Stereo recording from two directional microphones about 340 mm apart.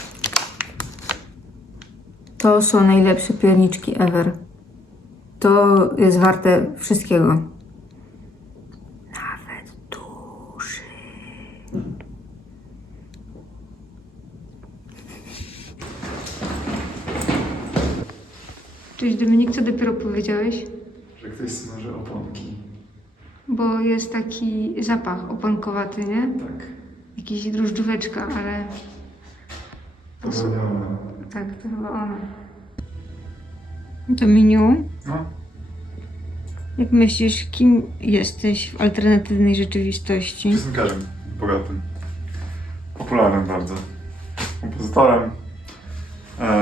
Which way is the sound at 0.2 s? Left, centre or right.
Centre.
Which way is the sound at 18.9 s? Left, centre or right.
Centre.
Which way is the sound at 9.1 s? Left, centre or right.
Centre.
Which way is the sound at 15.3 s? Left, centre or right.
Centre.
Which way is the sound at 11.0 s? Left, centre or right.
Centre.